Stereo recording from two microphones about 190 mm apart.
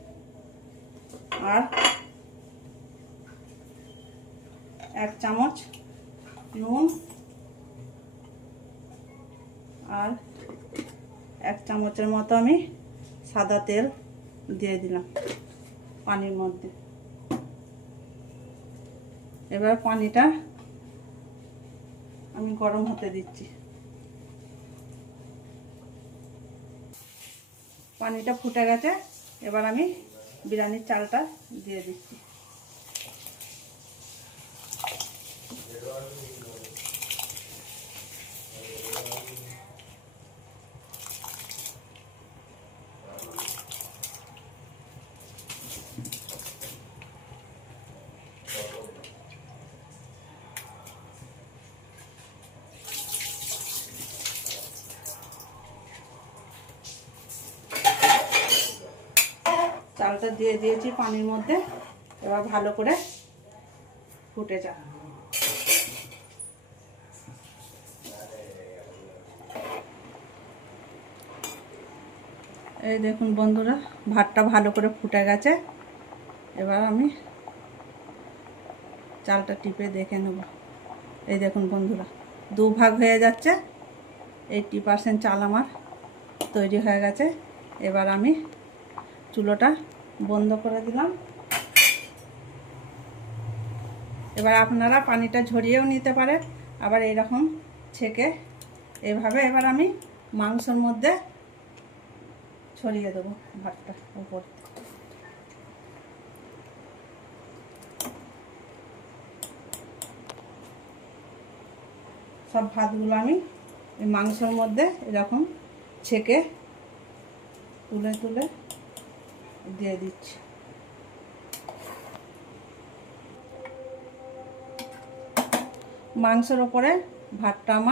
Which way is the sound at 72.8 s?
65° right (ahead or behind).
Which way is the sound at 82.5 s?
70° right (ahead or behind).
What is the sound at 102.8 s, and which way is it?
Speech, 45° right (ahead or behind).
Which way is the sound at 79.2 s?
70° right (ahead or behind).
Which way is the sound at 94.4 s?
65° right (ahead or behind).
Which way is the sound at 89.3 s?
70° right (ahead or behind).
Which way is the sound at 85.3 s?
65° right (ahead or behind).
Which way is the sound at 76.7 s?
65° right (ahead or behind).